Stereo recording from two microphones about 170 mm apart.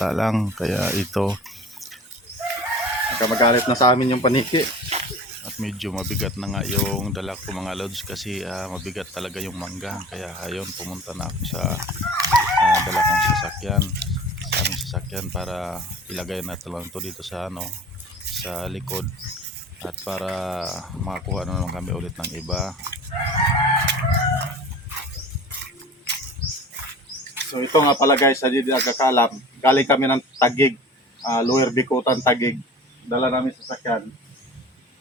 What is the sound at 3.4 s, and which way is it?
Speech, 25° left (ahead or behind).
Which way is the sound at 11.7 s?
20° right (ahead or behind).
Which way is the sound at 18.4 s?
Centre (ahead or behind).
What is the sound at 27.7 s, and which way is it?
A man's voice, 20° left (ahead or behind).